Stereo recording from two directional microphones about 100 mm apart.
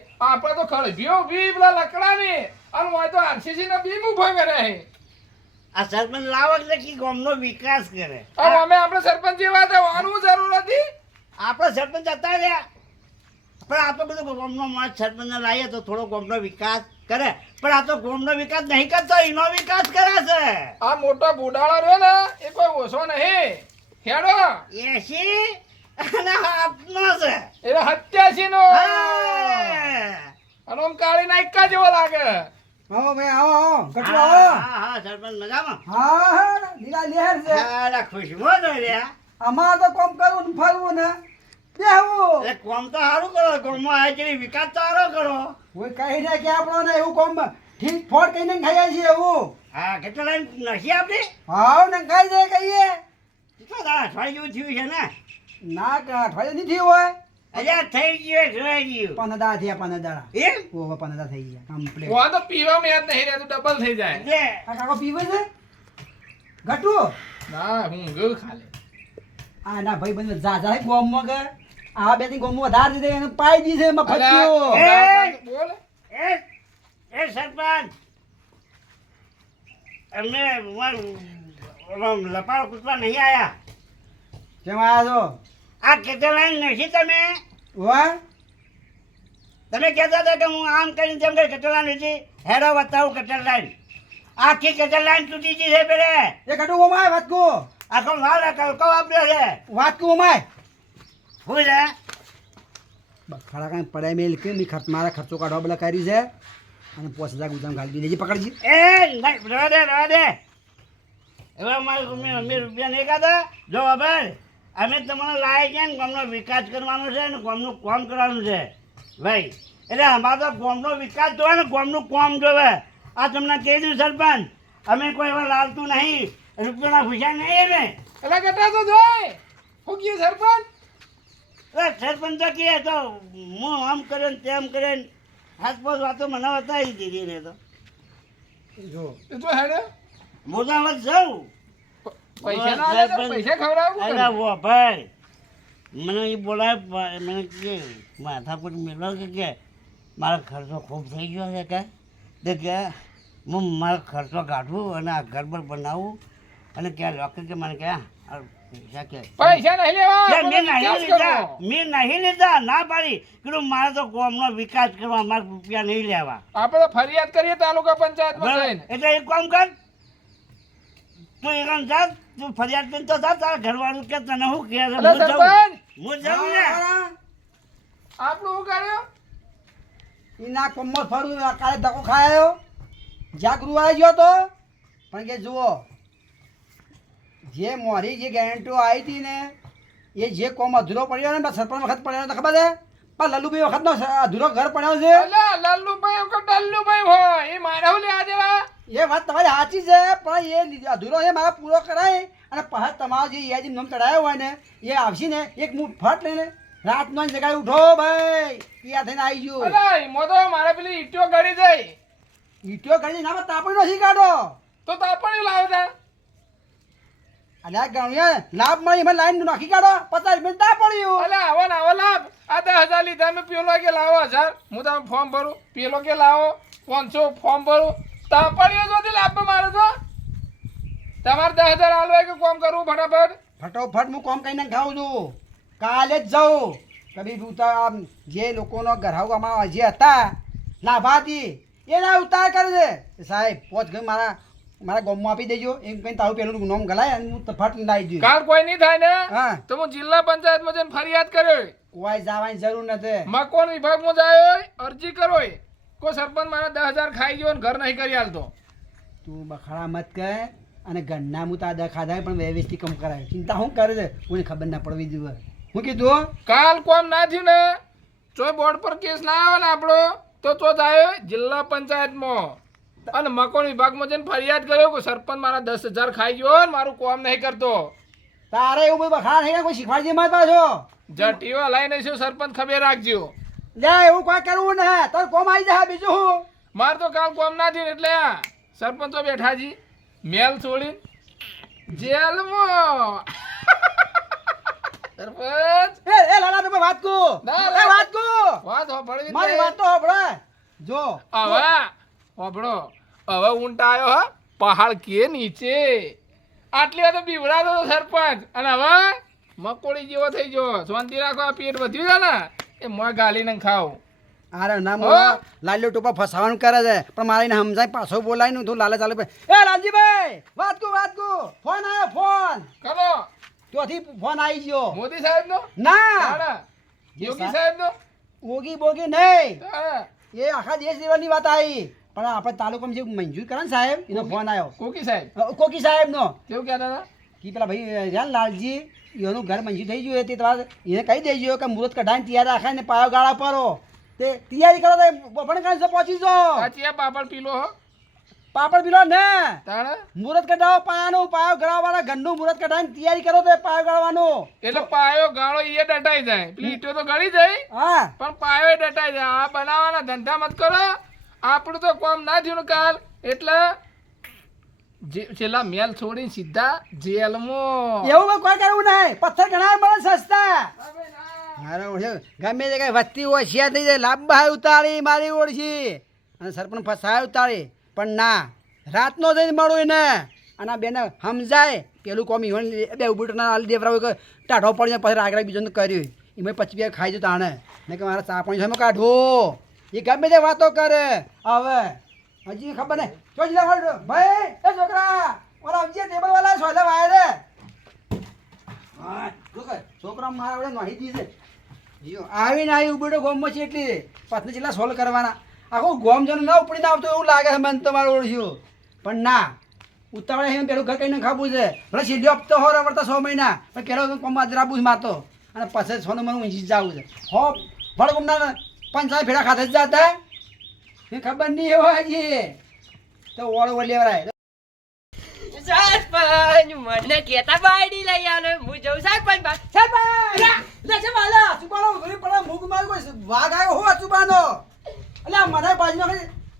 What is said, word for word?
આપણે તો ખળભ્યો બી પેલા લકડાની અને હોય તો આરસીસી ના બી ઉભો કરે આ સરપંચ લાવો એટલે કે ગામનો વિકાસ કરે હવે અમે આપણે સરપંચ જેવા થવાનું જરૂર નથી આપણે સરપંચ હતા રહ્યા પણ આ તો બધું ગામનો માસ સરપંચને લાવીએ તો થોડો ગામનો વિકાસ કરે પણ આ તો ગામનો વિકાસ નહીં કરતો એનો વિકાસ કરે છે આ મોટો બુડાળો રહ્યો ને એ કોઈ ઓછો નહીં હેડો એસી અને આપનો છે એટલે સત્યાસી નો અને ઓમ કાળી નાયકા જેવો લાગે આવો મે આવો આવો કટલો આવો હા હા સરપંચ મજામાં હા હા લીલા લહેર છે હા ખુશમો ન રે અમાર તો કોમ કરવું ને ફરવું ને બેહવું એ કોમ તો સારું કરો કોમમાં આચરી વિકાસ તો સારો કરો કોઈ કહી દે કે આપણો ને એવું કોમ ઠીક ફોડ કઈને ખાઈ છે એવું હા કેટલા નથી આપડી હા ને ખાઈ દે કહીએ કેટલા દાડા અઠવાડિયું થયું છે ને ના કા અઠવાડિયું નહીં થયું હોય અલ્યા થઈ ગયો અઠવાડિયું પંદર થયા પંદર દાડા એમ ઓ પંદર થઈ ગયા કમ્પ્લીટ ઓ તો પીવામાં યાદ નહીં રહેતું ડબલ થઈ જાય લે આ કાકો પીવે છે ઘટુ ના હું ગયો ખાલે આ ના ભાઈ બંધ જા જા ગોમમાં કે આ બે થી ગોમમાં વધાર દીધે એને પાઈ દીધે મફતિયો એ બોલ એ એ સરપંચ અમને લપાળ કૂટવા નહીં આયા કેમ આયા છો આ કેટલા નથી તમે વાહ તમે કહેતા હતા કે હું આમ કરીને તેમ કરી કેટલા નથી હેડો બતાવું કેટલા લાઈન આખી કેટલા લાઈન તૂટી ગઈ છે પેલે એ કટુ ઓમાય વાત કો આખો માલ કલકો આપ્યો છે વાત કો ઓમાય હોય રે બખડા કાઈ પડાય મેલ કે મી ખર્ચ મારા ખર્ચો કાઢવા બલા કરી છે અને પાંચ હજાર ગુજામ ગાલી દેજી પકડજી એ નહીં રવા દે રવા દે હવે મારે અમે રૂપિયા નહીં કાઢા જો ખબર અમે તમને લાવી છે ને ગામનો વિકાસ કરવાનો છે ને ગામનું કામ કરવાનું છે ભાઈ એટલે અમારે તો ગામનો વિકાસ જોવે ને ગામનું કામ જોવે આ તમને કહી દઉં સરપંચ અમે કોઈ એવા લાવતું નહીં રૂપિયાના ખુશા નહીં ને એટલે કેટલા તો જોઈ શું કહ્યું સરપંચ એટલે સરપંચ તો કહે તો હું આમ કરે ને તેમ કરે ને હાથ પાંચ વાતો મને બતાવી દીધી ને તો જો એ તો હેડે મોટા વાત જાઉં પૈસા ના પૈસા ખવડાવું અરે વો ભાઈ મને એ બોલાય મને કે માથા પર મેળો કે કે મારો ખર્ચો ખૂબ થઈ ગયો છે કે તે કે હું મારો ખર્ચો કાઢું અને આ ઘર પર બનાવું અને ક્યાં લોકે કે મને કે પૈસા કે પૈસા નહીં લેવા મેં નહીં લીધા મેં નહીં લીધા ના પાડી કે મારે તો ગામનો વિકાસ કરવા મારે રૂપિયા નહીં લેવા આપણે ફરિયાદ કરીએ તાલુકા પંચાયતમાં એટલે એક કામ કર તું એકામ જા તું ફરિયાદ કરીને તો થા તારા ઘરવાળું કે તને શું કહે છે હું જાઉં હું જાઉં ને આપણું શું કર્યો એના કોમમાં ફરું કાલે ધક્કો ખાયો જાગરૂ આવી ગયો તો પણ કે જુઓ જે મોરી જે ગેરંટીઓ આવી હતી ને એ જે કોમ અધૂરો પડ્યો ને સરપંચ વખત પડ્યો તો ખબર છે પણ લલ્લુભાઈ વખતનો અધૂરો ઘર પડ્યો છે લલ્લુભાઈ વખત લલ્લુભાઈ હોય એ મારા લેવા દેવા એ વાત તમારી સાચી છે પણ એ અધૂરો એ મારે પૂરો કરાય અને પછી તમારો જે યાદી નામ ચડાયો હોય ને એ આવશે ને એક મુઠ ફટ લઈને રાતનો જગ્યાએ ઉઠો ભાઈ યા થઈને આવી ગયો અરે મો તો મારે પેલી ઈટીઓ ગળી જાય ઈટીઓ ગળી ના તાપણી નથી કાઢો તો તાપણી લાવતા અલ્યા ગણ્યા લાભ મળી મને લાઈન નાખી કાઢો પચાસ મિનિટ તાપણ્યું અલ્યા આવો ને આવો લાભ આ દસ હજાર લીધા મેં પેલો કે લાવો હજાર હું તમે ફોર્મ ભરું પેલો કે લાવો પાંચસો ફોર્મ ભરું તાપણીઓ જોતી લાભ મારે તો તમારે દસ હજાર આલો કે કોમ કરવું ફટાફટ ફટોફટ હું કોમ કહીને ખાઉં છું કાલે જ જાઉં કભી હું તો આમ જે લોકોનો ગ્રાહકોમાં જે હતા લાભાથી એના ઉતાર કરે છે સાહેબ પોચ ગઈ મારા મારા ગામમાં આપી દેજો એમ કઈ તારું પેલું નામ ગલાય અને હું તફાટ લાવી દઉં કાલ કોઈ નહીં થાય ને હા તો હું જિલ્લા પંચાયતમાં જઈને ફરિયાદ કર્યો કોઈ જવાની જરૂર નથી મકોન વિભાગમાં જાય અરજી કરો કોઈ સરપંચ મારા દસ હજાર ખાઈ ગયો ને ઘર નહીં કરી હાલતો તું બખાડા મત કહે અને ઘરના હું તાદા ખાધા પણ વ્યવસ્થિત કામ કરાય ચિંતા શું કરે છે કોઈને ખબર ના પડવી જોઈએ હું કીધું કાલ કોમ ના થયું ને જો બોર્ડ પર કેસ ના આવે ને આપણો તો તો જાય જિલ્લા પંચાયતમાં અને મકોન વિભાગમાં જઈને ફરિયાદ કર્યો કે સરપંચ મારા દસ હજાર ખાઈ ગયો ને મારું કોમ નહીં કરતો તારે એવું બધું બખાડા થઈ કોઈ શીખવાડજે મારી પાછો જટીઓ હલાઈ નહીં છું સરપંચ ખબર રાખજો લે એવું કોઈ કરવું ને તો કોમ આવી જાય બીજું હું મારે તો કાલ કોમ ના થયું એટલે સરપંચો બેઠાજી મેલ છોડી જેલમાં સરપંચ એ એ લાલા તમે વાત કો એ વાત કો વાત હોબળી મારી વાત તો હોબળે જો હવે હોબળો હવે ઊંટા આવ્યો હા પહાડ કે નીચે આટલી તો બીવડાતો સરપંચ અને હવે મકોડી જેવો થઈ ગયો શાંતિ રાખો આ પેટ વધ્યું છે ને એ મોય ગાલીને ખાવ અરે ના મો લાલ્યો ટોપા ફસાવાનું કરે છે પણ મારીને સમજાય પાછો બોલાય ને તું લાલે ચાલે એ લાલજીભાઈ વાત કો વાત કો ફોન આવ્યો ફોન કરો ત્યાંથી ફોન આવી ગયો મોદી સાહેબ નો ના યોગી સાહેબ નો ઓગી બોગી નહીં એ આખા દેશ લેવલની વાત આવી પણ આપણે તાલુકામાં જે મંજૂર કરે ને સાહેબ એનો ફોન આવ્યો કોકી સાહેબ કોકી સાહેબ નો કેવું કહેતા હતા કે પેલા ભાઈ જાન લાલજી એનું ઘર મંજૂર થઈ ગયું તે તમારે એને કહી દેજો કે મુહૂર્ત કઢાઈને તૈયાર રાખે ને પાયો ગાળા પરો તે તૈયારી કરો તો બપોર કાંઈ પહોંચી જાઓ સાચી પાપડ પીલો હો પાપડ પીલો ને તાણે મુહૂર્ત કઢાવો પાયાનું પાયો ગાળવાવાળા ઘરનું મુહૂર્ત કઢાઈને તૈયારી કરો તો પાયો ગાળવાનો એટલે પાયો ગાળો એ ડટાઈ જાય પેલી ઈટો તો ગળી જાય હા પણ પાયો એ ડટાઈ જાય આ બનાવવાના ધંધા મત કરો આપણું તો કોમ ના થયું કાલ એટલે જે છેલ્લા મેલ છોડીને સીધા જેલમાં એવું કોઈ કરવું નહીં પથ્થર ઘણા મળે સસ્તા ગમે તે કઈ વસ્તી હોશિયાર થઈ જાય લાંબા ઉતારી મારી ઓળખી અને સરપંચ ફસાય ઉતારી પણ ના રાતનો જઈને મળું એને અને બેને સમજાય પેલું કોમ ઈવન બે ઉબૂટના હાલ દેવરાવ ટાઢો પડીને પછી આગળ બીજું કર્યું એમાં પચી બે ખાઈ જતું તાણે ને કે મારા ચા પાણી સામે કાઢો એ ગમે તે વાતો કરે હવે હજી ખબર નહીં ચોજી ભાઈ એ છોકરા ઓલા સમજીએ ટેબલ વાળા સોલે વાય રે હા છોકરા મારા વડે નોહી દીધે જો આવીને આવી ઉબેડો ગોમમાં છે એટલી પત્ની જેટલા સોલ્વ કરવાના આખો ગોમ જણ ના ઉપડીને આવતો એવું લાગે છે મને તમારું ઓળખ્યું પણ ના ઉતાવળે એમ પેલું ઘર કહીને ખાવું છે ભલે સીધી આપતો હો રવડતા સો મહિના પણ પેલો કોમ અજરાબું મારતો અને પછી સોનું મને ઊંચી જવું છે હો ભલે ગુમના પંચાયત ભેડા ખાતે જ જતા એ ખબર નહીં હોય હજી તો ઓળો ઓલી વરાય સરપંચ મને કેતા બાયડી લઈ આલો હું જઉં સરપંચ બા સરપંચ લે છે માલા સુબાનો ઘરે પડે મુગ માર કોઈ વાગ આવ્યો હો સુબાનો અલ્યા મને બાજનો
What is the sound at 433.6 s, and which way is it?
A woman's voice, 20° right (ahead or behind).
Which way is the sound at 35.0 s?
5° right (ahead or behind).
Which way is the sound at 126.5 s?
80° left.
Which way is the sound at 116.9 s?
30° right (ahead or behind).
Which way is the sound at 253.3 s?
25° left (ahead or behind).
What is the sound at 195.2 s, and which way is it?
Speech, 25° left (ahead or behind).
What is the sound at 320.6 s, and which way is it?
Speech, centre (ahead or behind).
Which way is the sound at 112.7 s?
30° right (ahead or behind).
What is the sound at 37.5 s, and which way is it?
A man's voice, centre (ahead or behind).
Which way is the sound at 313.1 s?
35° left (ahead or behind).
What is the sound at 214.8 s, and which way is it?
A woman's voice, 15° left (ahead or behind).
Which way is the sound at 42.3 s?
15° left (ahead or behind).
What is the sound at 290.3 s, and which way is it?
Speech, 20° left (ahead or behind).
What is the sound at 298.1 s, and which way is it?
Speech, 5° right (ahead or behind).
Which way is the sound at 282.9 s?
40° left (ahead or behind).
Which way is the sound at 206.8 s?
10° right (ahead or behind).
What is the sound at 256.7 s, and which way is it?
A man's voice, centre (ahead or behind).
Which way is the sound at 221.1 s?
20° left (ahead or behind).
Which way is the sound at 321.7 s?
Centre (ahead or behind).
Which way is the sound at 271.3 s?
5° left (ahead or behind).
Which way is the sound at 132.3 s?
30° left (ahead or behind).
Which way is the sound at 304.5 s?
10° left (ahead or behind).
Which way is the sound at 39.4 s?
30° right (ahead or behind).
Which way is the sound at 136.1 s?
35° left (ahead or behind).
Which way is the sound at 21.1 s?
15° left (ahead or behind).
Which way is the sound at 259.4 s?
5° right (ahead or behind).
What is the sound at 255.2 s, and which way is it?
Speech, 15° left (ahead or behind).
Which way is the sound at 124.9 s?
10° left (ahead or behind).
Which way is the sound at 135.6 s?
50° left (ahead or behind).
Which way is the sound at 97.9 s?
30° left (ahead or behind).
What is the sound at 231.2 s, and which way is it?
Speech, 20° left (ahead or behind).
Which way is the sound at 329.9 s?
5° right (ahead or behind).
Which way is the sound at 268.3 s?
25° left (ahead or behind).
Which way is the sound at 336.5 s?
25° left (ahead or behind).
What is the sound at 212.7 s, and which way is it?
A man's voice, 10° right (ahead or behind).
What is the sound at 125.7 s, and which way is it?
A man's voice, 35° left (ahead or behind).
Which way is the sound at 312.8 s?
20° left (ahead or behind).